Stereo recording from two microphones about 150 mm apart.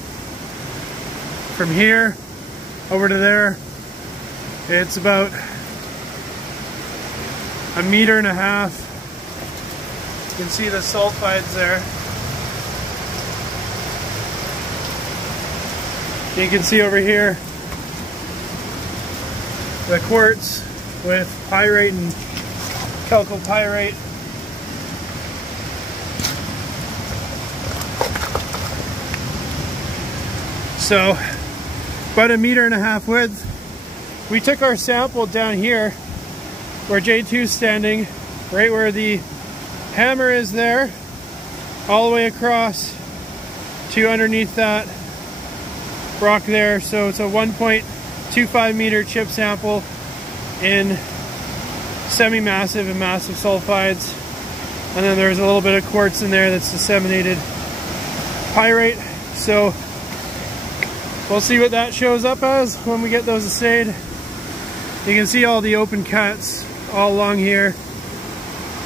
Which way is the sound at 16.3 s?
15° left (ahead or behind).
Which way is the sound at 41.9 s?
5° left (ahead or behind).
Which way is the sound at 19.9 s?
20° left (ahead or behind).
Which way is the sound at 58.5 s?
20° left (ahead or behind).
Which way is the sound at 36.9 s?
10° left (ahead or behind).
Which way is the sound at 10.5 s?
15° left (ahead or behind).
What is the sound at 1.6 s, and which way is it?
Speech, 10° left (ahead or behind).